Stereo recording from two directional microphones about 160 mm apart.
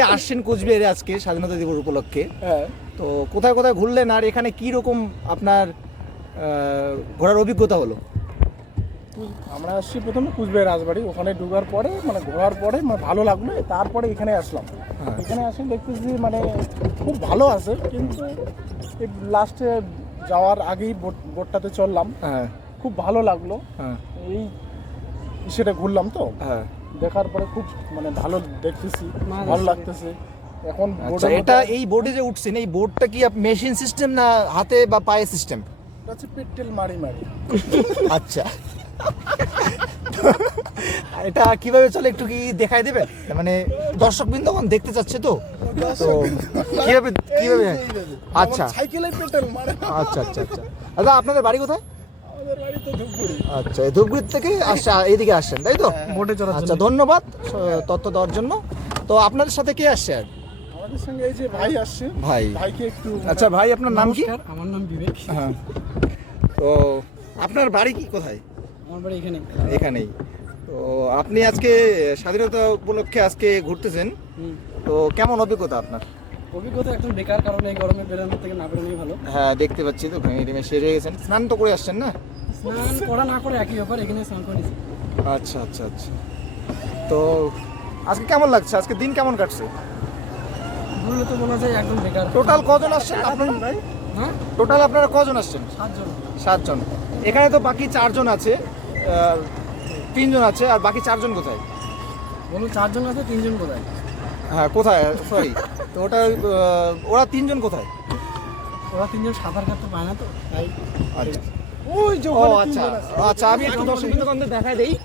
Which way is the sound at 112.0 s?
40° right (ahead or behind).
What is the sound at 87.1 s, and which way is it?
Speech, 30° right (ahead or behind).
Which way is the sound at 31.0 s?
40° right (ahead or behind).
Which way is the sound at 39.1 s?
45° right (ahead or behind).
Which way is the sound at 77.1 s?
35° right (ahead or behind).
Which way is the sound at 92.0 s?
35° right (ahead or behind).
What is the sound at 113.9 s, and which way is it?
Speech, 40° right (ahead or behind).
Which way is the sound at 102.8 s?
35° right (ahead or behind).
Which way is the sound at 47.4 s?
15° right (ahead or behind).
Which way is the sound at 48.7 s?
50° right (ahead or behind).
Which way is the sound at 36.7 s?
40° right (ahead or behind).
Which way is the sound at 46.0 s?
45° right (ahead or behind).